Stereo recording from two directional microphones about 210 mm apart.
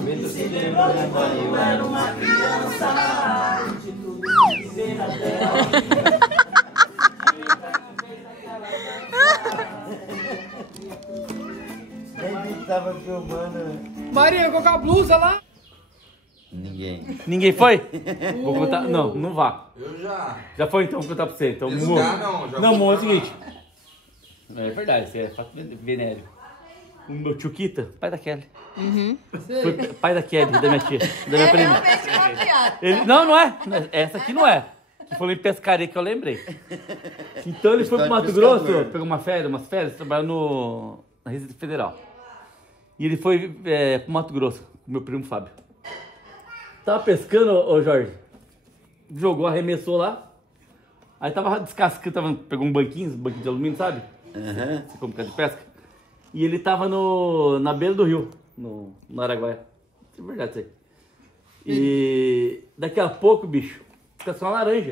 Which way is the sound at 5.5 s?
25° right (ahead or behind).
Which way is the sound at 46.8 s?
10° right (ahead or behind).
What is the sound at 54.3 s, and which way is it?
Speech, 25° right (ahead or behind).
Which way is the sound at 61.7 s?
5° right (ahead or behind).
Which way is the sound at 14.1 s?
35° right (ahead or behind).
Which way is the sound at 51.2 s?
5° right (ahead or behind).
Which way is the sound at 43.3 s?
5° right (ahead or behind).